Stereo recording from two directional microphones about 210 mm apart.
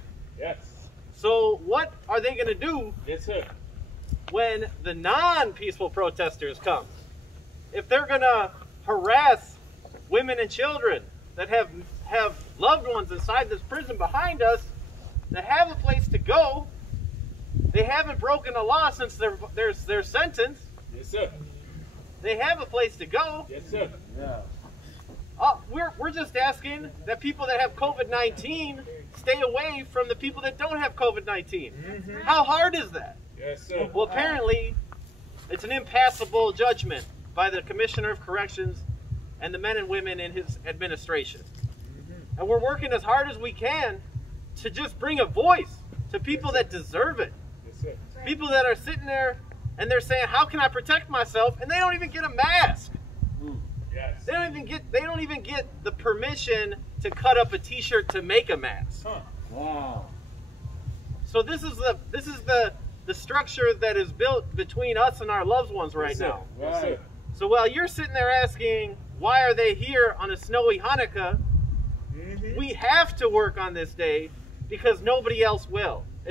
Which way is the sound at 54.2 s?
Centre (ahead or behind).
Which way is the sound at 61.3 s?
Centre (ahead or behind).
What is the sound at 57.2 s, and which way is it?
A man's voice, centre (ahead or behind).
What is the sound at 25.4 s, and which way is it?
A man's voice, 5° right (ahead or behind).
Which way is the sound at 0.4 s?
30° left (ahead or behind).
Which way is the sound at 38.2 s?
Centre (ahead or behind).